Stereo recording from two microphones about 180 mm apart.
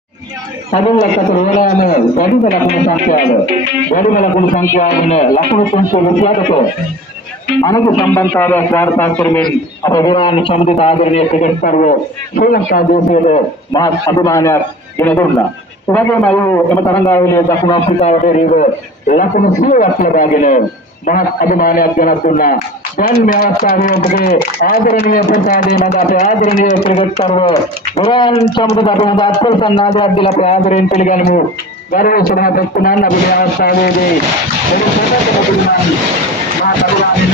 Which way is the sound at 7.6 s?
25° left (ahead or behind).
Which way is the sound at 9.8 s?
20° left (ahead or behind).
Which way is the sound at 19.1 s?
45° left (ahead or behind).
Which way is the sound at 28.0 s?
25° left (ahead or behind).